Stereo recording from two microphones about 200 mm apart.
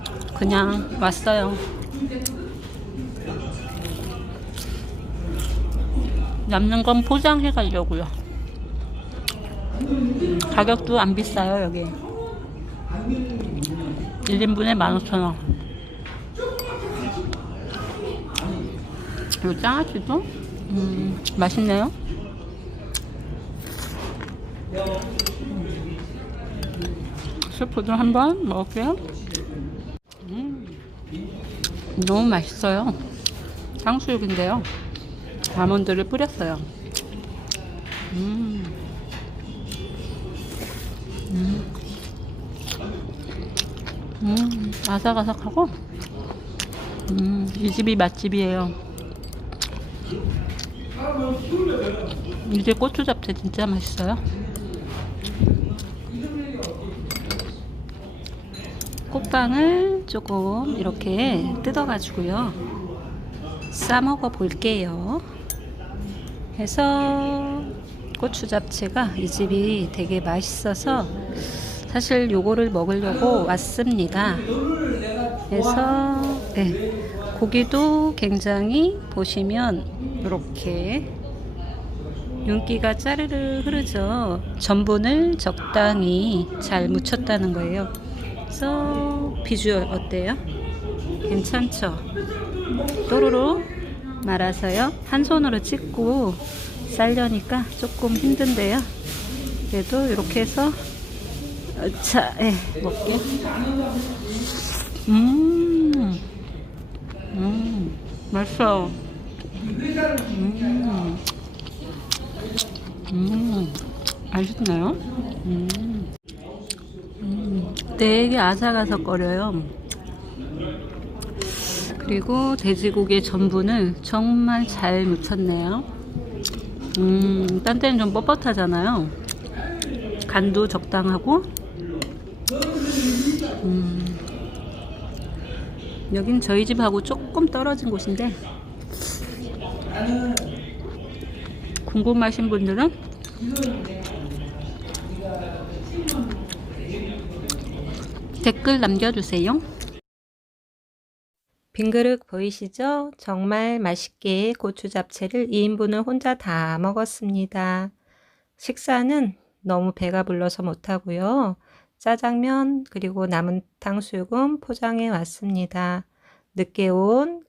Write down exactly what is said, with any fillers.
그냥 왔어요. 남는 건 포장해 가려고요. 가격도 안 비싸요. 여기 일 인분에 만 오천 원. 이 장아찌도 음, 맛있네요. 스프도 한번 먹을게요. 음, 너무 맛있어요. 탕수육인데요, 아몬드를 뿌렸어요. 음. 음. 음, 아삭아삭하고, 음, 이 집이 맛집이에요. 이제 고추 잡채 진짜 맛있어요. 꽃빵을 조금 이렇게 뜯어가지고요, 싸먹어 볼게요. 해서 고추 잡채가 이 집이 되게 맛있어서 사실 요거를 먹으려고 왔습니다. 그래서 네, 고기도 굉장히 보시면 이렇게 윤기가 짜르르 흐르죠. 전분을 적당히 잘 묻혔다는 거예요. 그래서 비주얼 어때요? 괜찮죠? 또르르 말아서요, 한 손으로 찍고 쌀려니까 조금 힘든데요. 그래도 이렇게 해서 자, 예, 먹게요. 음, 음, 맛있어. 음, 음, 맛있나요? 음, 음, 되게 아삭아삭거려요. 그리고 돼지고기의 전분을 정말 잘 묻혔네요. 음, 딴 때는 좀 뻣뻣하잖아요. 간도 적당하고, 음, 여긴 저희 집하고 조금 떨어진 곳인데, 궁금하신 분들은 댓글 남겨주세요. 빈 그릇 보이시죠? 정말 맛있게 고추 잡채를 이 인분을 혼자 다 먹었습니다. 식사는 너무 배가 불러서 못하고요. 짜장면 그리고 남은 탕수육은 포장해 왔습니다. 늦게 온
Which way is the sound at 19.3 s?
10° right (ahead or behind).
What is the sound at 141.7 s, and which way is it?
Speech, 5° left (ahead or behind).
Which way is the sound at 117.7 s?
10° left (ahead or behind).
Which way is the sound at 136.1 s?
10° left (ahead or behind).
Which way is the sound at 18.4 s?
5° left (ahead or behind).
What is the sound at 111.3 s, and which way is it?
Vehicle, centre (ahead or behind).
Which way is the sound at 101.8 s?
10° left (ahead or behind).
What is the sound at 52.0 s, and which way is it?
Speech, centre (ahead or behind).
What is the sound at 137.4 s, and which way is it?
Speech, 15° left (ahead or behind).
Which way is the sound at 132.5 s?
15° left (ahead or behind).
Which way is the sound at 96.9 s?
10° left (ahead or behind).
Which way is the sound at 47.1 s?
Centre (ahead or behind).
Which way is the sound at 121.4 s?
10° left (ahead or behind).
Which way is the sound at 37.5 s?
5° right (ahead or behind).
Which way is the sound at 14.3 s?
5° left (ahead or behind).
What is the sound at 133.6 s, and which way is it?
Speech, 10° left (ahead or behind).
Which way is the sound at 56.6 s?
10° left (ahead or behind).